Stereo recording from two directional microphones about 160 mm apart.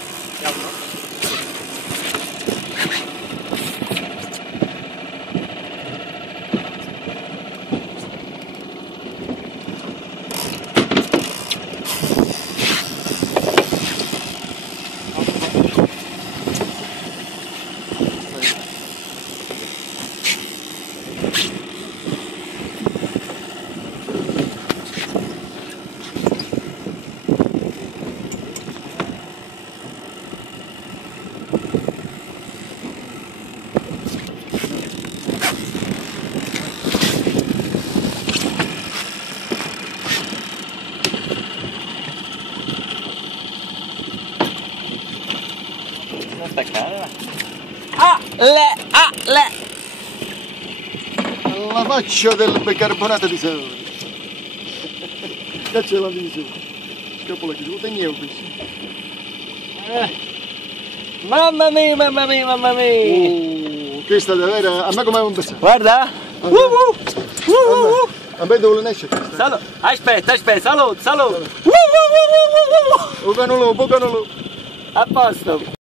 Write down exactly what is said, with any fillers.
Diavolo. Ah, le, ah, le. La faccia del bicarbonato di sodio. Che c'è la viso? Capola che tu tenevo così. Mamma mia, mamma mia, mamma mia. Oh, questa davvero, a me come un pezzo. Guarda. Uh, uh, uh, uh. A me dove nasce questa? Salo. Aspetta, aspetta, salute, salute. Uh, uh, uh, uh, uh. Bucanolo, bucanolo. A posto.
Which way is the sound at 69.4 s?
20° right (ahead or behind).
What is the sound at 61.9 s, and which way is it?
A man's voice, 25° right (ahead or behind).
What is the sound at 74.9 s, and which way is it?
A man's voice, 25° right (ahead or behind).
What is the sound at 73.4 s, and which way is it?
Speech, 10° left (ahead or behind).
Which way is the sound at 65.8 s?
20° right (ahead or behind).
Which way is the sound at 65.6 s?
40° right (ahead or behind).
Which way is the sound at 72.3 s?
20° right (ahead or behind).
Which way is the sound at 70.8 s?
10° right (ahead or behind).